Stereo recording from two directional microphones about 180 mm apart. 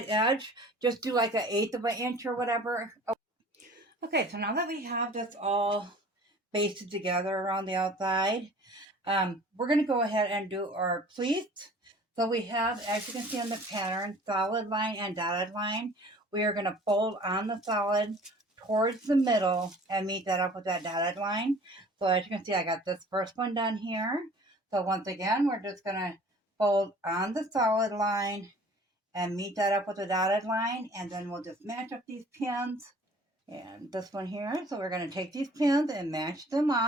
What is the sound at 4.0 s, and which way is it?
Speech, 65° right (ahead or behind).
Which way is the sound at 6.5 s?
30° right (ahead or behind).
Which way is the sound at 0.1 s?
25° right (ahead or behind).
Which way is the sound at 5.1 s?
35° right (ahead or behind).